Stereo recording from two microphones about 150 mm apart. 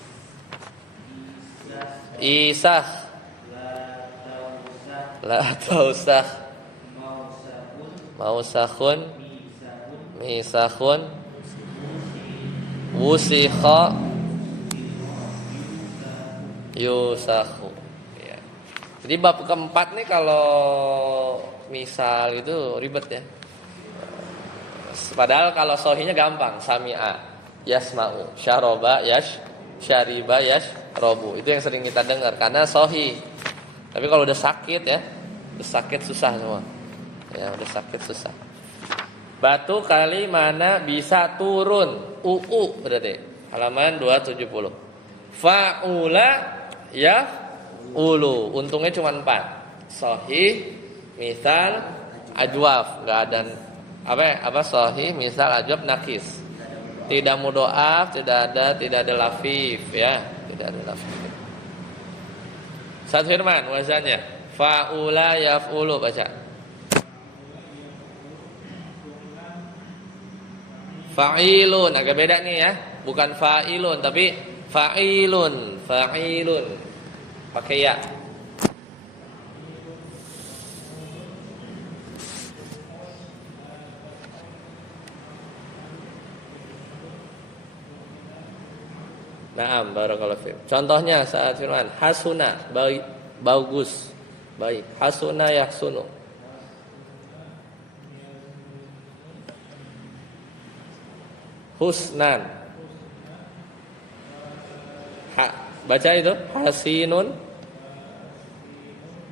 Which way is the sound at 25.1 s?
40° right (ahead or behind).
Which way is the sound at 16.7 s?
35° right (ahead or behind).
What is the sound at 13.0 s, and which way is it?
A man's voice, 35° right (ahead or behind).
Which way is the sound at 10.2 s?
35° right (ahead or behind).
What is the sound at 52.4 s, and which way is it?
A man's voice, 35° right (ahead or behind).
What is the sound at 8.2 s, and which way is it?
A man's voice, 30° right (ahead or behind).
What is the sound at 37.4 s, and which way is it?
A man's voice, 35° right (ahead or behind).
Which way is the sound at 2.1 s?
35° right (ahead or behind).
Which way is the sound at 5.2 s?
35° right (ahead or behind).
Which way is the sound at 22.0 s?
45° right (ahead or behind).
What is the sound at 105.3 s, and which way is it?
A man's voice, 50° right (ahead or behind).